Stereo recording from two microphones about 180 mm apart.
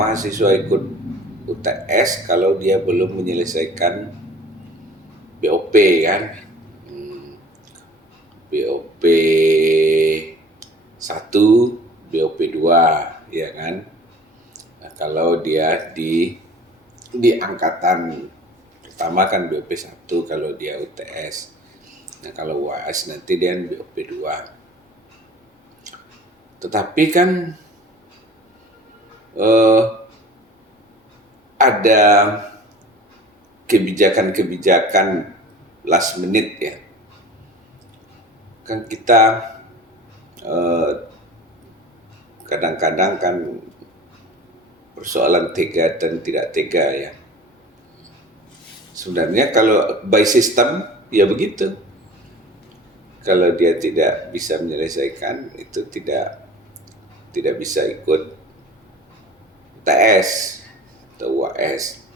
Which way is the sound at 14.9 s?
45° right (ahead or behind).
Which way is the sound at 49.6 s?
45° right (ahead or behind).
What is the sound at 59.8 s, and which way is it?
Speech, 45° right (ahead or behind).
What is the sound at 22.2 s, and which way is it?
Speech, 45° right (ahead or behind).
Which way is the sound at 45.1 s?
45° right (ahead or behind).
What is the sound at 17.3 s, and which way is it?
A man's voice, 45° right (ahead or behind).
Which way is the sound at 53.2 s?
50° right (ahead or behind).